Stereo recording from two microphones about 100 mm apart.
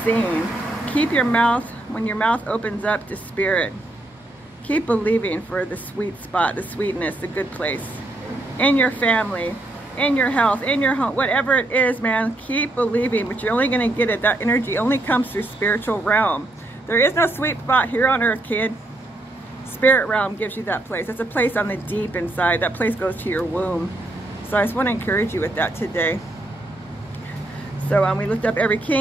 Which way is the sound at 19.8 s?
15° left (ahead or behind).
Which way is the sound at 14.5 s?
25° left (ahead or behind).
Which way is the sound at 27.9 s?
15° left (ahead or behind).